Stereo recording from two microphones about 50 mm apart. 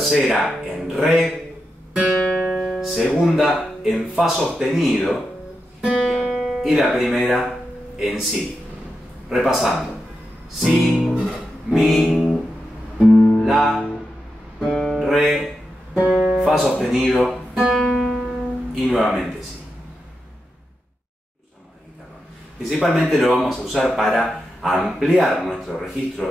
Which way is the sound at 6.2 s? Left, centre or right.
Centre.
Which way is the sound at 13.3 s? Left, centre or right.
Centre.